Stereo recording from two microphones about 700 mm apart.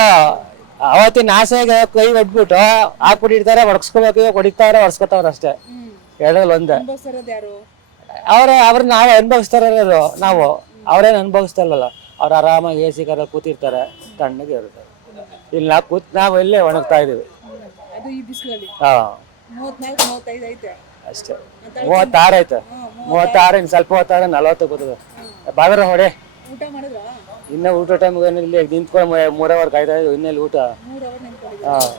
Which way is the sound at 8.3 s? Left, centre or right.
Right.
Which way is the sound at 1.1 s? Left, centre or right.
Right.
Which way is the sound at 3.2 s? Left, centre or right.
Right.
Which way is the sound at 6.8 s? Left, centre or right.
Centre.